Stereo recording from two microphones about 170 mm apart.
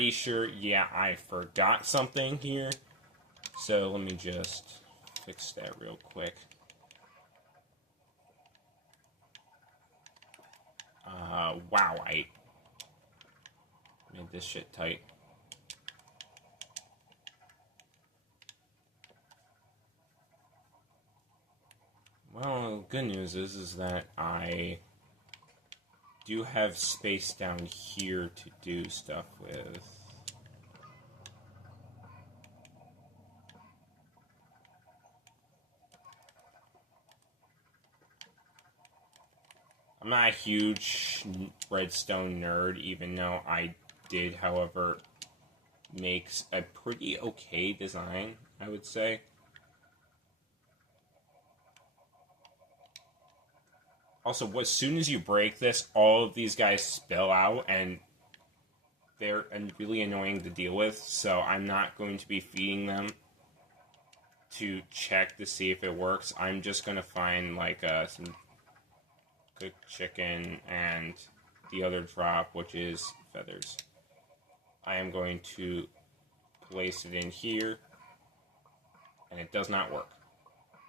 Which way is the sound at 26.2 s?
40° right (ahead or behind).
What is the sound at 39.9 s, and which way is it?
A man's voice, 35° right (ahead or behind).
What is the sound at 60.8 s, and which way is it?
Speech, 45° right (ahead or behind).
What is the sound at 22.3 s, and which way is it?
Speech, 40° right (ahead or behind).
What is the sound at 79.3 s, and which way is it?
Speech, 40° right (ahead or behind).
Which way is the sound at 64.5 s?
45° right (ahead or behind).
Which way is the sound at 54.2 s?
35° right (ahead or behind).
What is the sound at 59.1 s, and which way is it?
Speech, 40° right (ahead or behind).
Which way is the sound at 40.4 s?
35° right (ahead or behind).